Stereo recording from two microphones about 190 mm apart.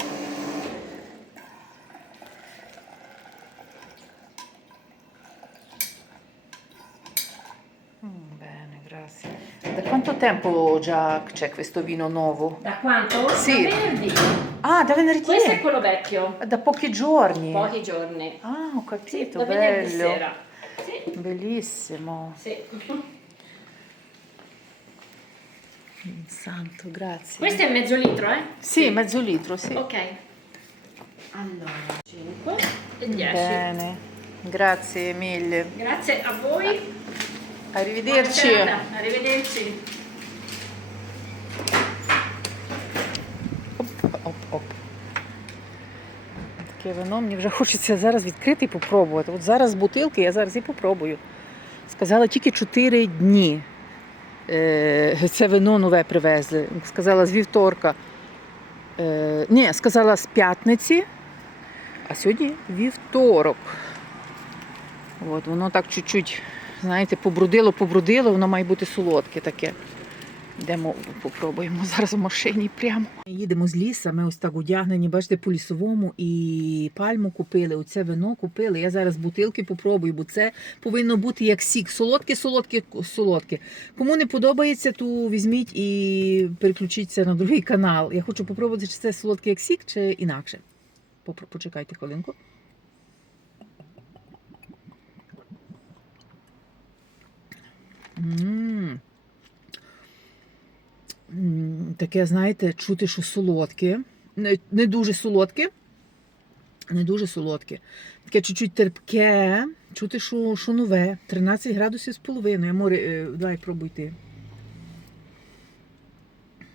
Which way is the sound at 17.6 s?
20° right (ahead or behind).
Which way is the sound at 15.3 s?
20° right (ahead or behind).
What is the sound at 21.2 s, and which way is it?
A woman's voice, 15° left (ahead or behind).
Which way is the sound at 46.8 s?
10° left (ahead or behind).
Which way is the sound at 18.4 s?
5° left (ahead or behind).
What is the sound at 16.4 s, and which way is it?
A woman's voice, 5° left (ahead or behind).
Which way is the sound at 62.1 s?
10° left (ahead or behind).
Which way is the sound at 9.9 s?
Centre (ahead or behind).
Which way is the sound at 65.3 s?
10° left (ahead or behind).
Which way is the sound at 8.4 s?
Centre (ahead or behind).